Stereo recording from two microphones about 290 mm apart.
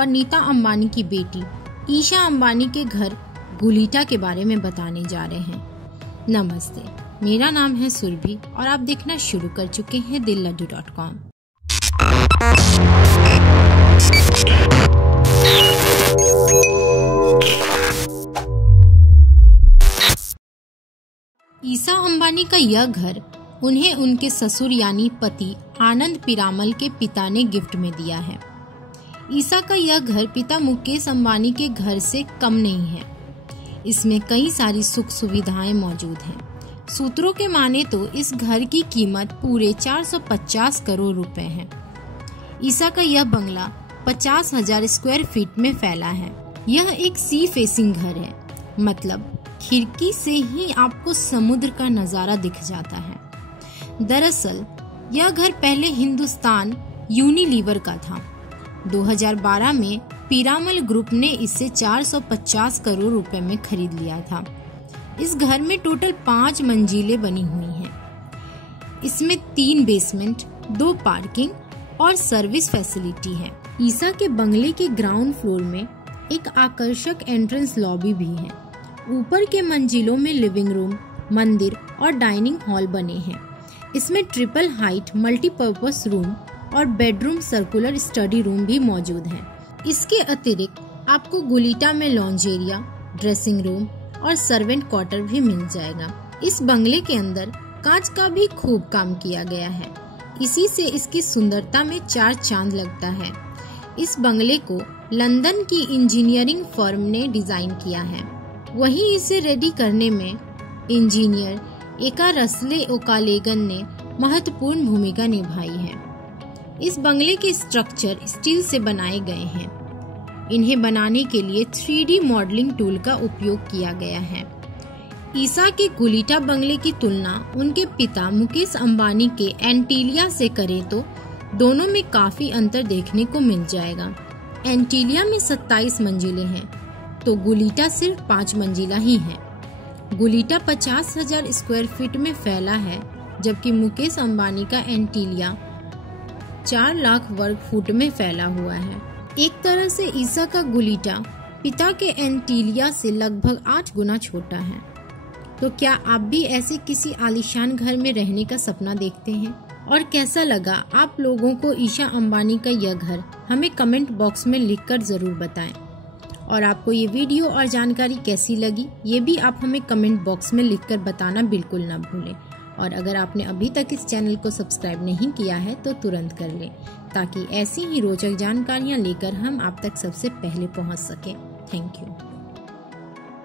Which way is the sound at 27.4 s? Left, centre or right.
Left.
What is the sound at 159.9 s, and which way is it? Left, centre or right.
A woman's voice, left.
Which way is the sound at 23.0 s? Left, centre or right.
Left.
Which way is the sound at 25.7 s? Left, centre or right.
Left.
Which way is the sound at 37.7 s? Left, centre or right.
Left.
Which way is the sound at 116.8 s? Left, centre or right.
Left.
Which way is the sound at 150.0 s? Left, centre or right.
Left.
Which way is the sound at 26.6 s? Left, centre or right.
Left.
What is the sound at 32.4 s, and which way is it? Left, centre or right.
A woman's voice, left.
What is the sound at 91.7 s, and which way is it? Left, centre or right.
A woman's voice, left.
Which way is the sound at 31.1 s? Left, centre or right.
Left.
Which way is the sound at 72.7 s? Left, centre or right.
Left.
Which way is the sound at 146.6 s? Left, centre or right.
Left.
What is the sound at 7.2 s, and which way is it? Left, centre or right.
A woman's voice, left.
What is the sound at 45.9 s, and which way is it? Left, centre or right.
A woman's voice, left.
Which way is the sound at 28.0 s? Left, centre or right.
Left.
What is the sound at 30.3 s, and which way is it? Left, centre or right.
A woman's voice, left.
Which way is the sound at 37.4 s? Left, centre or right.
Left.